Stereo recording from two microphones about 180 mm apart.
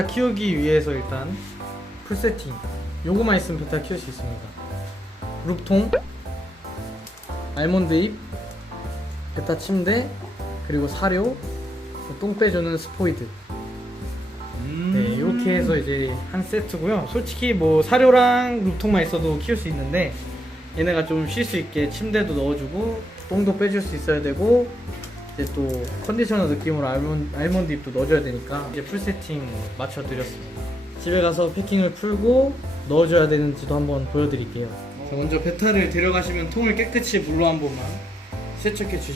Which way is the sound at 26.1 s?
15° left (ahead or behind).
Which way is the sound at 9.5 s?
25° left (ahead or behind).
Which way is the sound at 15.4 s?
25° left (ahead or behind).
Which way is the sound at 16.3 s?
5° left (ahead or behind).